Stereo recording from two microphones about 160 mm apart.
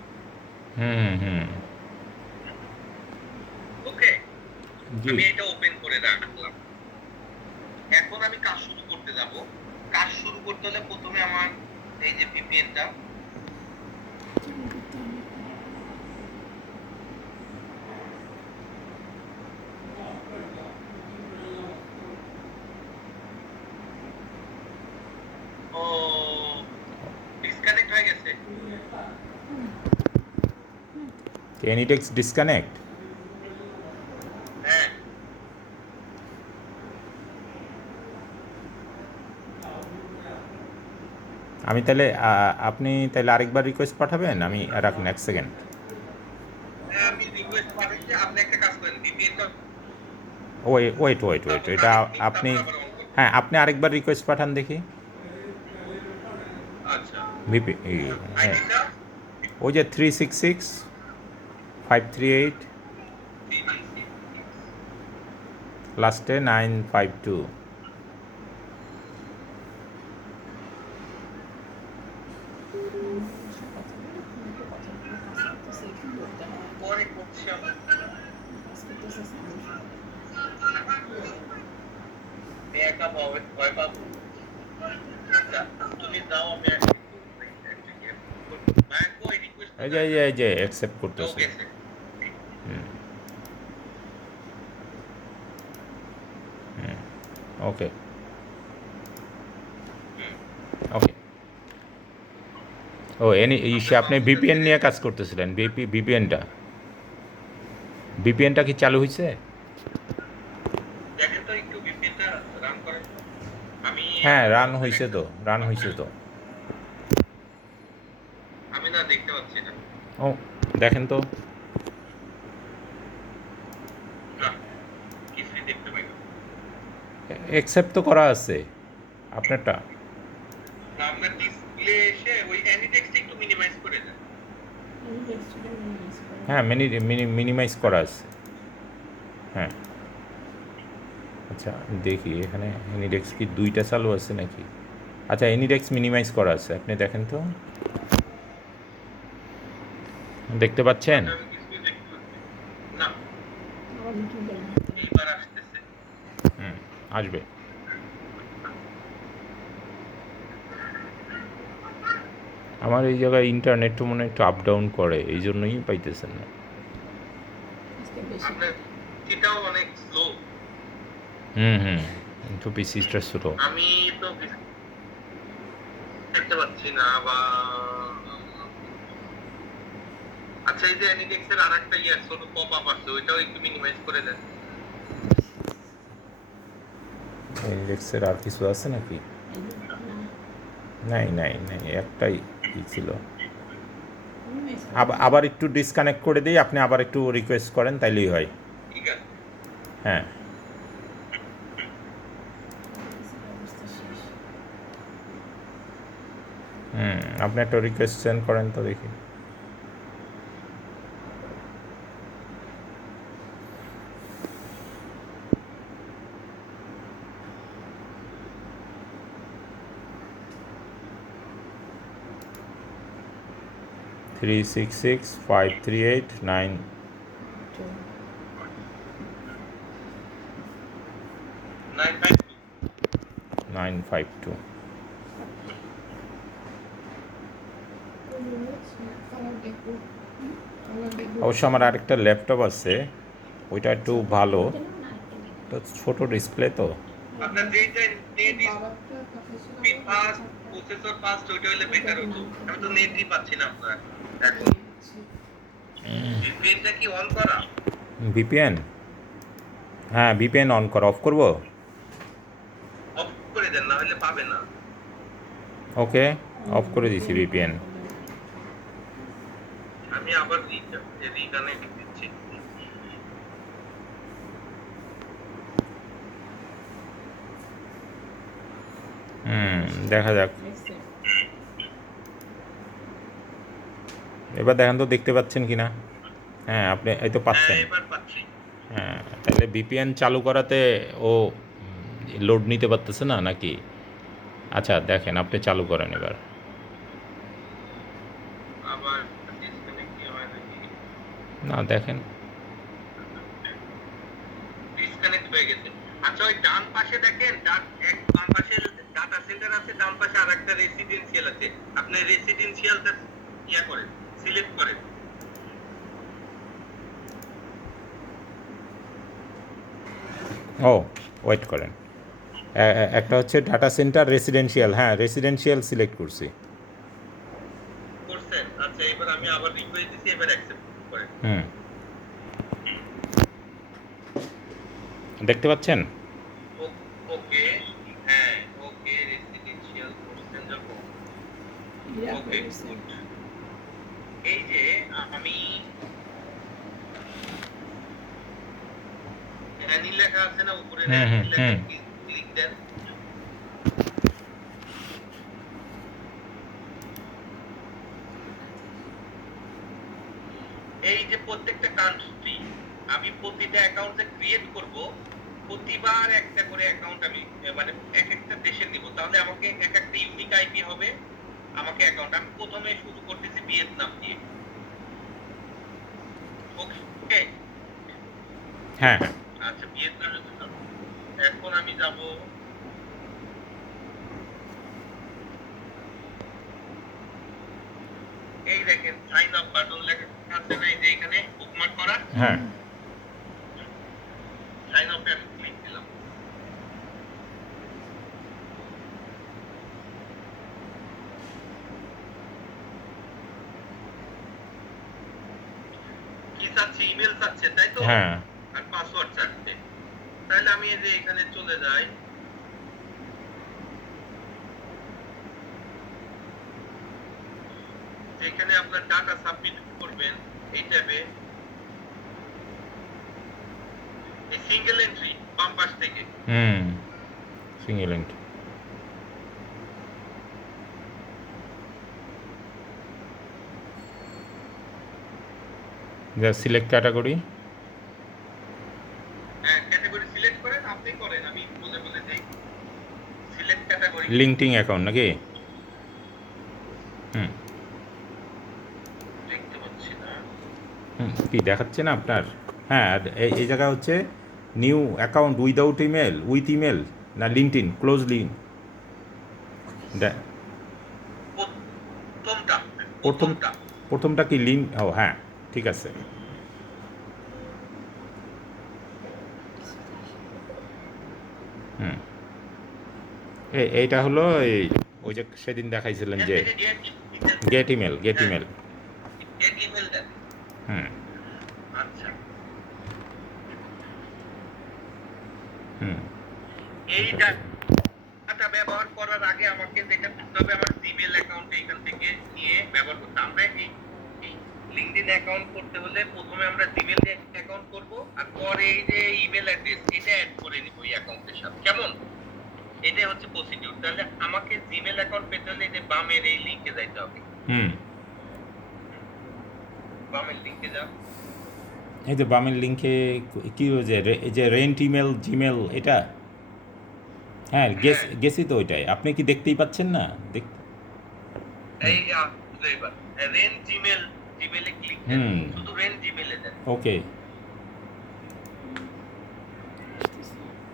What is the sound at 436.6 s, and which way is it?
Speech, 5° left (ahead or behind).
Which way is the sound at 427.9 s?
5° left (ahead or behind).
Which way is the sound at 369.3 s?
35° right (ahead or behind).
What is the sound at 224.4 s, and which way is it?
Speech, 15° left (ahead or behind).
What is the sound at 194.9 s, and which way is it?
Speech, 10° left (ahead or behind).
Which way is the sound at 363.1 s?
30° right (ahead or behind).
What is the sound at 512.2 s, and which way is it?
Speech, 55° left (ahead or behind).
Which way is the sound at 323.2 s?
20° left (ahead or behind).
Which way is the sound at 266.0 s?
10° left (ahead or behind).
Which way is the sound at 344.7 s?
30° right (ahead or behind).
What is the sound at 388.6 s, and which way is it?
A man's voice, 20° right (ahead or behind).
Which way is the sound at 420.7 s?
20° right (ahead or behind).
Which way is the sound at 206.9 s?
10° left (ahead or behind).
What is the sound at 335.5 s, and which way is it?
Speech, centre (ahead or behind).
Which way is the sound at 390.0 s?
Centre (ahead or behind).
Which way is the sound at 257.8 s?
10° left (ahead or behind).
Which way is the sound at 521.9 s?
10° left (ahead or behind).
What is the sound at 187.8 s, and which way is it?
Speech, 20° left (ahead or behind).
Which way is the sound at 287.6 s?
10° right (ahead or behind).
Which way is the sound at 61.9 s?
15° left (ahead or behind).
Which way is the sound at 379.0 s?
5° left (ahead or behind).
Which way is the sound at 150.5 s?
Centre (ahead or behind).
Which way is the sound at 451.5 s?
10° left (ahead or behind).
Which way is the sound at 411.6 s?
25° right (ahead or behind).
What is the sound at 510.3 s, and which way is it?
Vehicle, 15° left (ahead or behind).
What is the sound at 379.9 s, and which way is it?
A man's voice, 35° right (ahead or behind).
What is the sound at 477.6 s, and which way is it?
Speech, 5° left (ahead or behind).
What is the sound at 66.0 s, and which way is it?
Speech, 15° left (ahead or behind).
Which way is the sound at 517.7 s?
50° left (ahead or behind).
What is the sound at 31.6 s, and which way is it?
Speech, 20° left (ahead or behind).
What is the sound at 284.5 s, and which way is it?
Speech, 15° left (ahead or behind).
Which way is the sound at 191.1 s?
15° left (ahead or behind).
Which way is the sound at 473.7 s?
10° left (ahead or behind).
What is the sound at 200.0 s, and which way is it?
Speech, 15° left (ahead or behind).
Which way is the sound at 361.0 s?
30° right (ahead or behind).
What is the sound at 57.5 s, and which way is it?
Speech, 10° left (ahead or behind).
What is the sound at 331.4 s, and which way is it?
Speech, 20° left (ahead or behind).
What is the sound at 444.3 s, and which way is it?
Speech, centre (ahead or behind).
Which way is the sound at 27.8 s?
25° right (ahead or behind).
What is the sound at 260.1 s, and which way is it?
Speech, 10° left (ahead or behind).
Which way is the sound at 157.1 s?
Centre (ahead or behind).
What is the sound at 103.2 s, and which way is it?
Speech, centre (ahead or behind).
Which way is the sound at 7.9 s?
20° right (ahead or behind).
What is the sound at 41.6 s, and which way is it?
Speech, 15° left (ahead or behind).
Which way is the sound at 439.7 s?
25° right (ahead or behind).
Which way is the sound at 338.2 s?
35° right (ahead or behind).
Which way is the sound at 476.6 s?
30° right (ahead or behind).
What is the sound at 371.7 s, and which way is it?
A man's voice, 30° right (ahead or behind).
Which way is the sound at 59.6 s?
15° left (ahead or behind).